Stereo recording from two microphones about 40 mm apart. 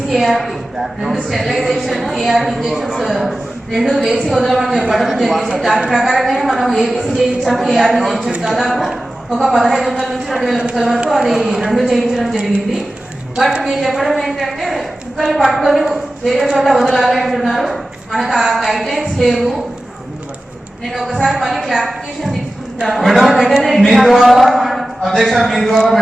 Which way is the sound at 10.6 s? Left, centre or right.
Centre.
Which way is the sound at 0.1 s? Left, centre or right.
Centre.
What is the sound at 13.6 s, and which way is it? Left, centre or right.
A woman's voice, centre.